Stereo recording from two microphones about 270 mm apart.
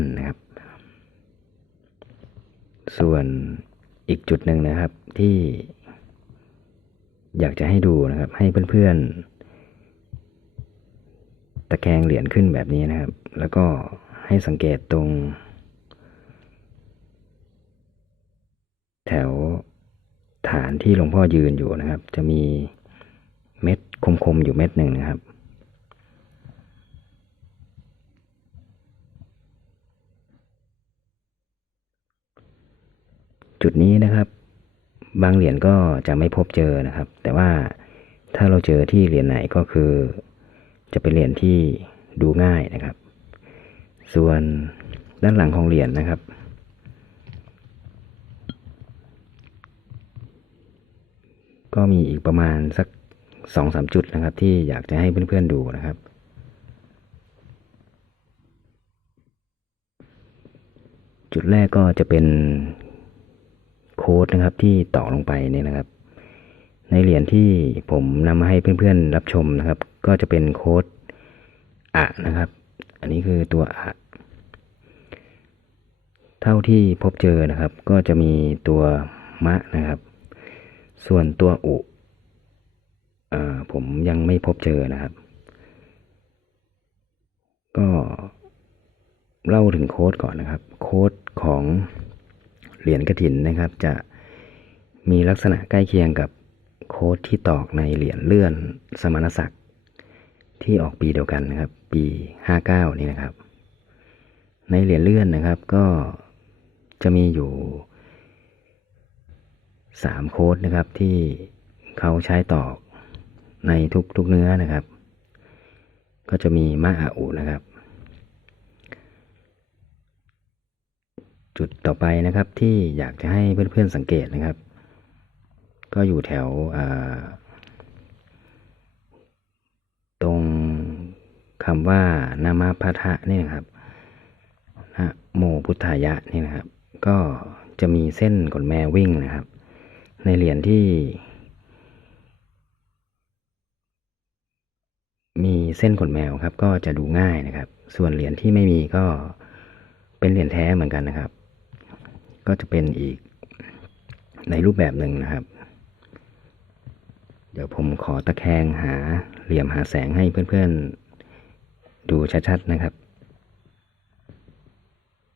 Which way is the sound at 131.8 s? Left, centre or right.
Centre.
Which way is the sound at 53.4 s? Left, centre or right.
Centre.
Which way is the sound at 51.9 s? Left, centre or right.
Right.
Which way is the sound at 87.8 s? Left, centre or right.
Centre.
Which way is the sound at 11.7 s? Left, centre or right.
Centre.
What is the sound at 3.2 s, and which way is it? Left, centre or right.
Speech, centre.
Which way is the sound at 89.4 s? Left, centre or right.
Centre.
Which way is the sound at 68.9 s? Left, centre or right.
Centre.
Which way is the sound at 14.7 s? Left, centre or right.
Centre.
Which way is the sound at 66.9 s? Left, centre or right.
Centre.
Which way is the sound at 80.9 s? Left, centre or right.
Centre.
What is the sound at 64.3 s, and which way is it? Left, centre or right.
Speech, centre.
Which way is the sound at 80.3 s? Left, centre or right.
Centre.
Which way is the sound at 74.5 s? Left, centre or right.
Centre.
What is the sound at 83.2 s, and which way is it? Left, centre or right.
Speech, centre.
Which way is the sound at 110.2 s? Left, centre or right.
Centre.